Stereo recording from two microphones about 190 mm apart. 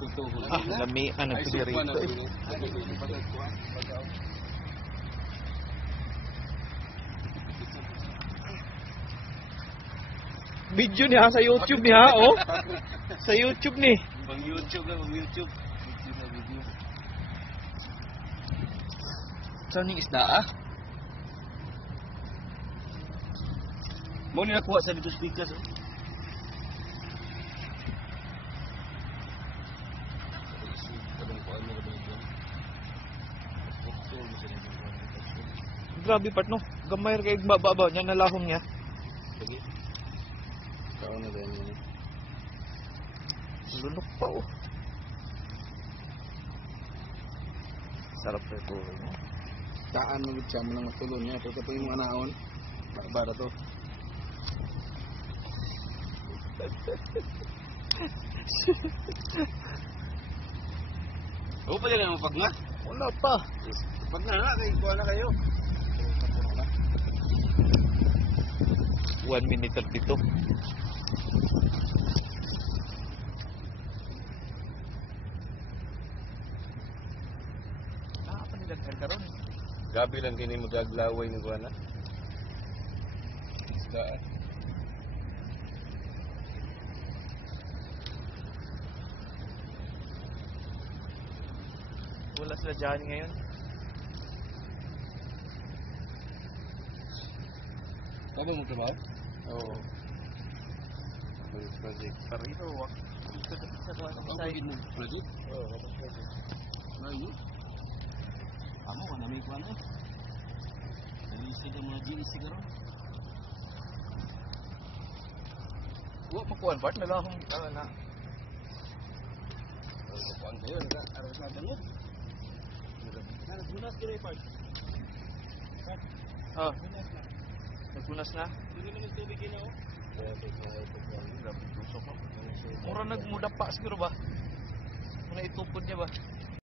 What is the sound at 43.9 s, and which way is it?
Speech, 10° left (ahead or behind).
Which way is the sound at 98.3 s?
55° right (ahead or behind).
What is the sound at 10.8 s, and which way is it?
Speech, 10° left (ahead or behind).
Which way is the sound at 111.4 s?
15° left (ahead or behind).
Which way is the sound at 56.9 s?
15° left (ahead or behind).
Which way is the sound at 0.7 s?
5° right (ahead or behind).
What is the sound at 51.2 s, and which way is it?
Speech, 40° right (ahead or behind).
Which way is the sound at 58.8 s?
15° left (ahead or behind).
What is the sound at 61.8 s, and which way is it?
Speech, 20° right (ahead or behind).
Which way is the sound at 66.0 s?
Centre (ahead or behind).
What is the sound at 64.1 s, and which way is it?
Speech, 15° right (ahead or behind).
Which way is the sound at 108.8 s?
15° left (ahead or behind).